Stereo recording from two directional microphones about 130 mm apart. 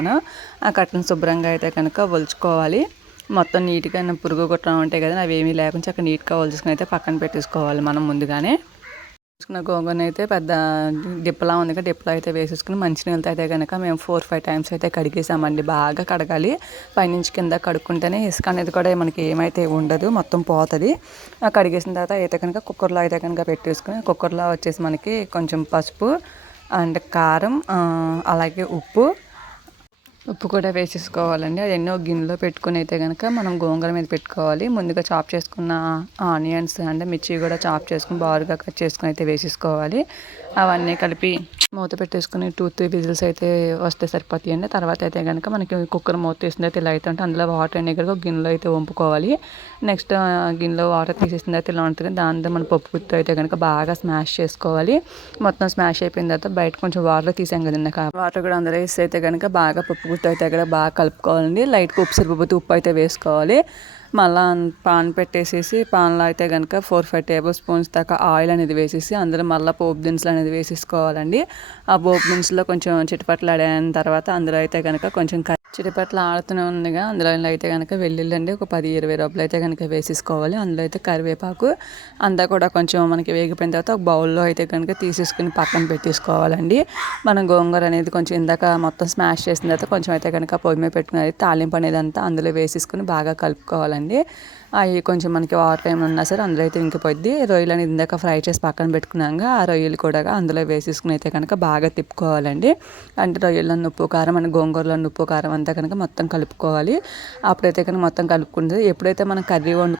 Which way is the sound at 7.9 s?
25° right (ahead or behind).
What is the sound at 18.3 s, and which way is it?
A woman's voice, 15° right (ahead or behind).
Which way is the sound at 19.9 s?
45° right (ahead or behind).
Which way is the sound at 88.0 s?
30° right (ahead or behind).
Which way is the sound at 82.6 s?
55° right (ahead or behind).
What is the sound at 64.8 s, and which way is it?
A woman's voice, 55° right (ahead or behind).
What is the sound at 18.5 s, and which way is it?
A woman's voice, 5° left (ahead or behind).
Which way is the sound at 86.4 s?
55° right (ahead or behind).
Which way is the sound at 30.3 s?
25° right (ahead or behind).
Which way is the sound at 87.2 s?
35° right (ahead or behind).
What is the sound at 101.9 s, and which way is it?
Speech, 35° right (ahead or behind).